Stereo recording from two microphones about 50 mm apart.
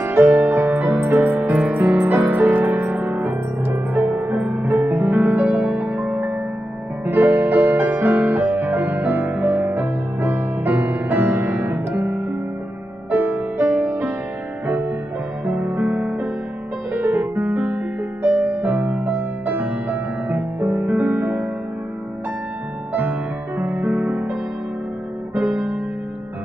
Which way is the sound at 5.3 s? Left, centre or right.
Right.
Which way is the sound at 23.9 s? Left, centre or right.
Right.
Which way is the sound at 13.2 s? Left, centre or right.
Right.